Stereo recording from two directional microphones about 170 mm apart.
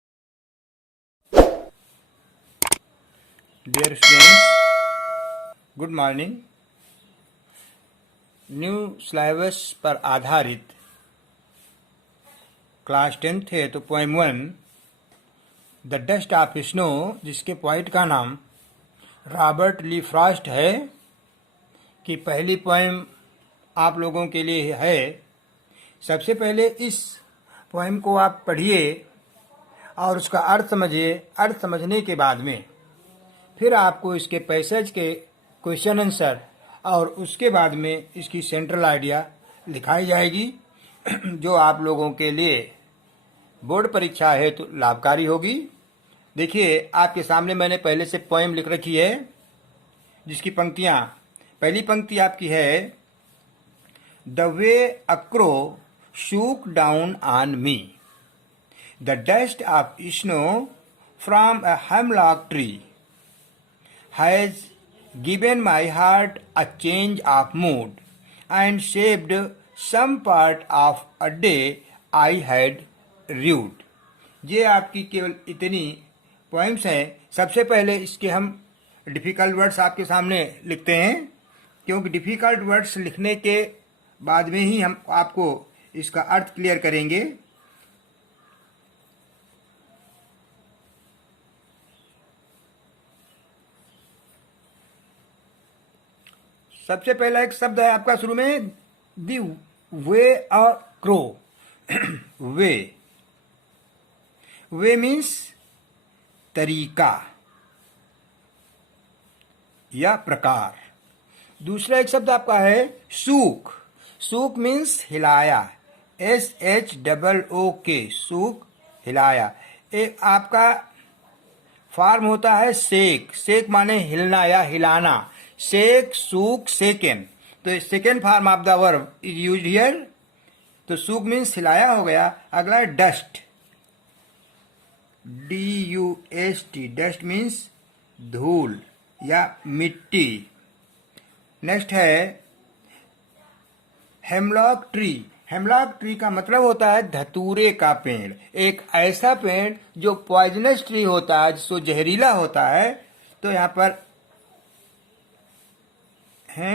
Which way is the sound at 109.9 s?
45° right (ahead or behind).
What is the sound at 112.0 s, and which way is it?
Speech, 40° right (ahead or behind).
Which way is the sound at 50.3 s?
50° right (ahead or behind).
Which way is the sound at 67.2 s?
35° right (ahead or behind).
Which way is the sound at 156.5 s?
45° right (ahead or behind).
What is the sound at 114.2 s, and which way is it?
Speech, 30° right (ahead or behind).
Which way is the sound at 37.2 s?
40° right (ahead or behind).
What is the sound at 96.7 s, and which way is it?
Speech, 45° right (ahead or behind).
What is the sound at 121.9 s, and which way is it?
Speech, 40° right (ahead or behind).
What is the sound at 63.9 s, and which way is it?
Speech, 40° right (ahead or behind).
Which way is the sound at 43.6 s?
30° right (ahead or behind).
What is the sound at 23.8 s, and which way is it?
A man's voice, 40° right (ahead or behind).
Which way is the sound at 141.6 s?
50° right (ahead or behind).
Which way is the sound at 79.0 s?
50° right (ahead or behind).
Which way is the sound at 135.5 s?
55° right (ahead or behind).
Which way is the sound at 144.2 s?
50° right (ahead or behind).